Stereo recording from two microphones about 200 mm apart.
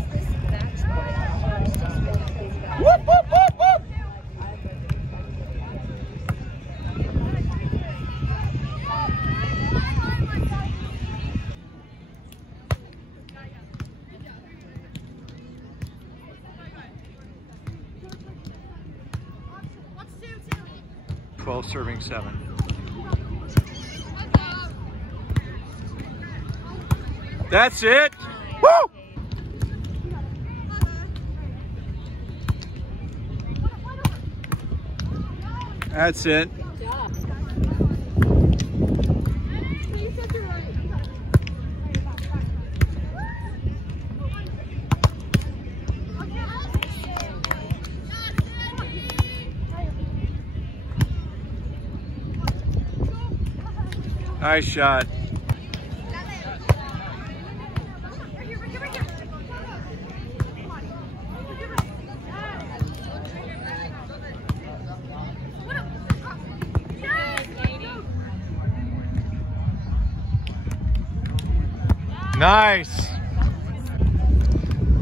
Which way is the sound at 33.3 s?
35° left (ahead or behind).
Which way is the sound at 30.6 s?
25° left (ahead or behind).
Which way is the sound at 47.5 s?
30° left (ahead or behind).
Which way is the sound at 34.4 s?
40° left (ahead or behind).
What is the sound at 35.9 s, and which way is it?
Speech, 10° right (ahead or behind).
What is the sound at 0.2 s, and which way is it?
Music, 5° left (ahead or behind).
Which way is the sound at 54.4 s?
10° right (ahead or behind).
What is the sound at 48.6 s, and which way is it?
Run, 20° left (ahead or behind).